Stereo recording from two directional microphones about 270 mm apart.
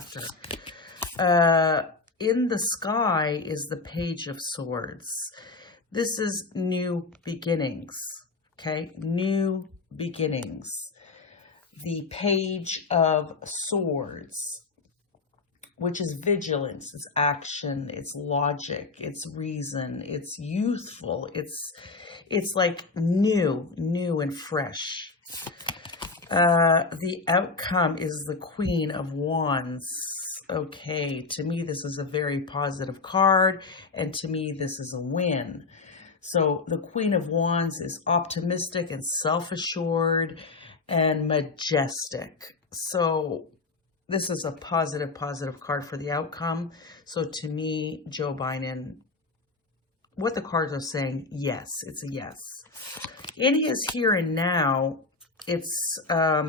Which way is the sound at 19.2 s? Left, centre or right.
Left.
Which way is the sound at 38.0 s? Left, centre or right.
Left.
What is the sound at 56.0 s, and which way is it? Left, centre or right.
Speech, centre.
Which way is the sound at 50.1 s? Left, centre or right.
Centre.